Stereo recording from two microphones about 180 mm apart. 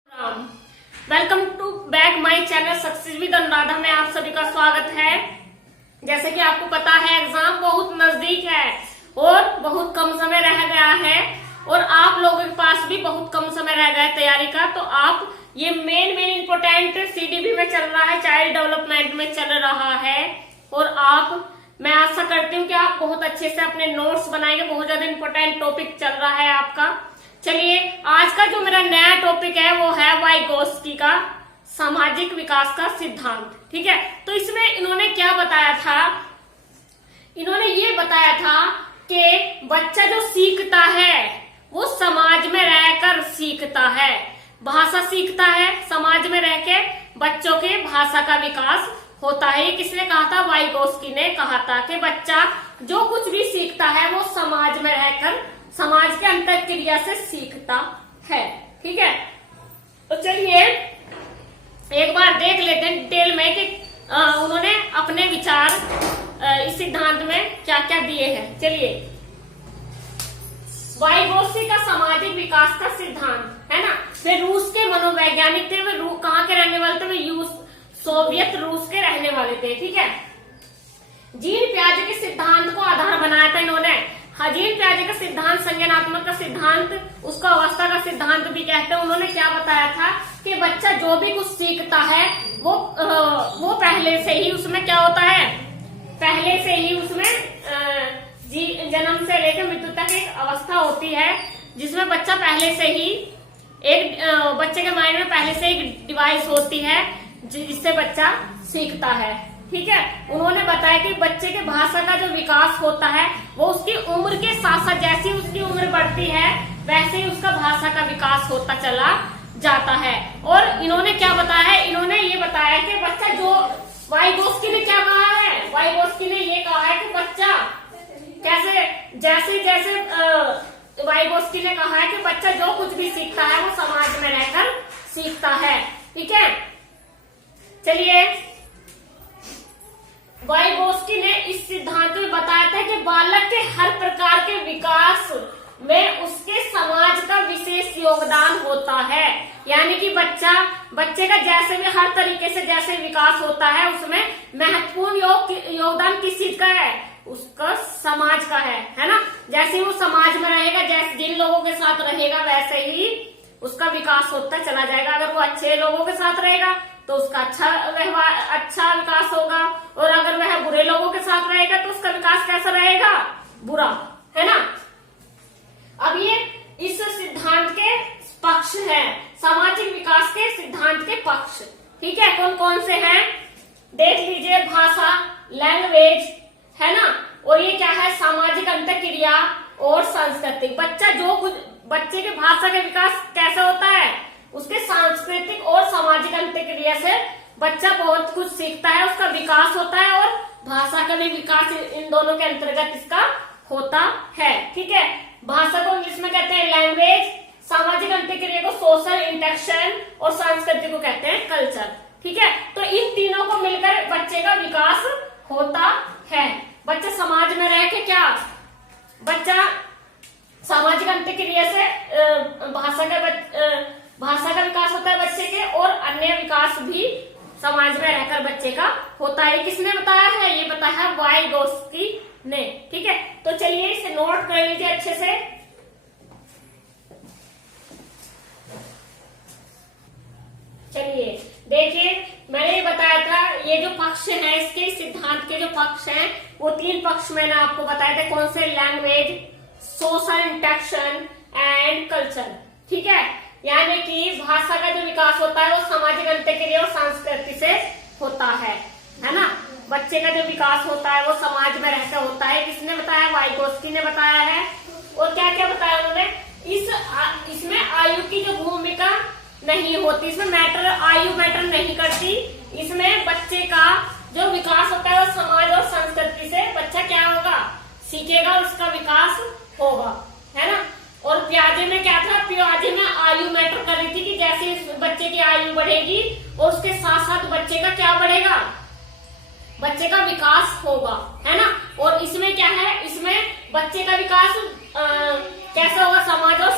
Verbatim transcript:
Welcome to back my channel success with Anuradha में आप सभी का स्वागत है। जैसे कि आपको पता है एग्जाम बहुत नजदीक है और बहुत कम समय रह गया है और आप लोगों के पास भी बहुत कम समय रह गया है तैयारी का। तो आप ये मेन मेन इम्पोर्टेंट सीडीबी में चल रहा है, चाइल्ड डेवलपमेंट में चल रहा है और आप मैं आशा करती हूँ कि आप बहुत अच्छे से अपने नोट्स बनाएंगे। बहुत ज्यादा इम्पोर्टेंट टॉपिक चल रहा है आपका। चलिए आज का जो मेरा नया टॉपिक है वो है वाइगोत्स्की का सामाजिक विकास का सिद्धांत। ठीक है, तो इसमें इन्होंने क्या बताया था, इन्होंने ये बताया था कि बच्चा जो सीखता है वो समाज में रहकर सीखता है, भाषा सीखता है, समाज में रह के बच्चों के भाषा का विकास होता है। ये किसने कहा था? वाइगोत्स्की ने कहा था कि बच्चा जो कुछ भी सीखता है वो समाज में रहकर समाज के अंतर क्रिया से सीखता है। ठीक है, तो चलिए एक बार देख लेते हैं डिटेल में कि आ, उन्होंने अपने विचार आ, इस सिद्धांत में क्या क्या दिए हैं। चलिए, वाइगोत्स्की का सामाजिक विकास का सिद्धांत है ना, वे रूस के मनोवैज्ञानिक थे। वे कहाँ के रहने वाले थे? वे यूस सोवियत रूस के रहने वाले थे। ठीक है, जीन पियाजे के सिद्धांत को आधार बनाया था इन्होंने। जीन पियाजे का सिद्धांत संज्ञानात्मक का सिद्धांत, उसको अवस्था का सिद्धांत भी कहते हैं। उन्होंने क्या बताया था कि बच्चा जो भी कुछ सीखता है वो वो पहले से ही उसमें क्या होता है, पहले से ही उसमें जी जन्म से लेकर मृत्यु तक एक अवस्था होती है जिसमें बच्चा पहले से ही एक बच्चे के माइंड में पहले से एक डिवाइस होती है जिससे बच्चा सीखता है। ठीक है, उन्होंने बताया कि बच्चे के भाषा का जो विकास होता है वो उसकी उम्र के साथ साथ जैसी उसकी उम्र बढ़ती है वैसे ही उसका भाषा का विकास होता चला जाता है। और इन्होंने क्या बताया है, इन्होंने ये बताया कि बच्चा जो वाइगोत्स्की ने क्या कहा है, वाइगोत्स्की ने ये कहा है कि बच्चा कैसे जैसे जैसे वाइगोत्स्की ने कहा है कि बच्चा जो कुछ भी सीखता है वो समाज में रहकर सीखता है। ठीक है, चलिए वाइगोत्स्की ने इस सिद्धांत में बताया था कि बालक के हर प्रकार के विकास में उसके समाज का विशेष योगदान होता है। यानी कि बच्चा बच्चे का जैसे भी हर तरीके से जैसे विकास होता है उसमें महत्वपूर्ण योग, योगदान किस चीज का है? उसका समाज का है, है ना। जैसे वो समाज में रहेगा, जैसे जिन लोगों के साथ रहेगा वैसे ही उसका विकास होता चला जाएगा। अगर वो अच्छे लोगों के साथ रहेगा तो उसका अच्छा व्यवहार अच्छा विकास होगा और अगर वह बुरे लोगों के साथ रहेगा तो उसका विकास कैसा रहेगा? बुरा, है ना। अब ये इस सिद्धांत के पक्ष है, सामाजिक विकास के सिद्धांत के पक्ष। ठीक है, कौन कौन से हैं देख लीजिए। भाषा, लैंग्वेज, है ना, और ये क्या है? सामाजिक अंतःक्रिया और सांस्कृतिक। बच्चा जो कुछ बच्चे के भाषा का विकास कैसा होता है? उसके सांस्कृतिक और सामाजिक अंतःक्रिया से बच्चा बहुत कुछ सीखता है, उसका विकास होता है और भाषा का भी विकास इन दोनों के अंतर्गत इसका होता है। ठीक है, भाषा को इंग्लिश में कहते हैं लैंग्वेज, सामाजिक अंतःक्रिया को सोशल इंटरेक्शन और सांस्कृतिक को कहते हैं कल्चर। ठीक है, तो इन तीनों को मिलकर बच्चे का विकास होता है। बच्चा समाज में रह के क्या, बच्चा सामाजिक अंतःक्रिया से भाषा का भाषा का विकास होता है बच्चे के और अन्य विकास भी समाज में रहकर बच्चे का होता है। किसने बताया है? ये बताया है वाइगोत्स्की ने। ठीक है, तो चलिए इसे नोट कर लीजिए अच्छे से। चलिए देखिए, मैंने ये बताया था ये जो पक्ष है इसके सिद्धांत के जो पक्ष हैं वो तीन पक्ष मैंने आपको बताया था। कौन से? Language, social interaction and culture. ठीक है, यानी कि भाषा का जो विकास होता है वो सामाजिक अंतःक्रिया और संस्कृति से होता है, है ना। बच्चे का जो विकास होता है वो समाज में रहकर होता है। किसने बताया? वाइगोत्स्की ने बताया है। और क्या क्या बताया उन्होंने? इस इसमें आयु की जो भूमिका नहीं होती, इसमें मैटर आयु मैटर नहीं करती। इसमें बच्चे का जो विकास होता है वो समाज और संस्कृति से बच्चा क्या होगा? सीखेगा और उसका विकास होगा, है ना। और पियाजे में क्या था? पियाजे में आयु मैटर कर रही थी कि जैसे बच्चे की आयु बढ़ेगी और उसके साथ साथ बच्चे का क्या बढ़ेगा? बच्चे का विकास होगा, है ना। और इसमें क्या है? इसमें बच्चे का विकास आ, कैसा होगा? समाज और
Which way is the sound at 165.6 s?
15° right (ahead or behind).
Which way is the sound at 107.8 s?
10° right (ahead or behind).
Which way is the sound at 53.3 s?
10° right (ahead or behind).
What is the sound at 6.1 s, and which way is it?
A woman's voice, 10° right (ahead or behind).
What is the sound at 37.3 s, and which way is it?
A woman's voice, 10° right (ahead or behind).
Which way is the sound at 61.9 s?
5° right (ahead or behind).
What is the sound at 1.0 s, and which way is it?
A woman's voice, centre (ahead or behind).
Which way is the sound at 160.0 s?
20° right (ahead or behind).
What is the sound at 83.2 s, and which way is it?
A woman's voice, 10° right (ahead or behind).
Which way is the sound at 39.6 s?
10° right (ahead or behind).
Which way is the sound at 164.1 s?
15° right (ahead or behind).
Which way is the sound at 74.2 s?
20° right (ahead or behind).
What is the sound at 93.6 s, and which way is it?
A woman's voice, 10° right (ahead or behind).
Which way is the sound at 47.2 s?
Centre (ahead or behind).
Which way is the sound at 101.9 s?
Centre (ahead or behind).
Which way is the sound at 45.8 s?
Centre (ahead or behind).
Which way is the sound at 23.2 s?
10° right (ahead or behind).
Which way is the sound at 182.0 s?
15° right (ahead or behind).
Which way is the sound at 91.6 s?
20° right (ahead or behind).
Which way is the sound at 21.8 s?
5° right (ahead or behind).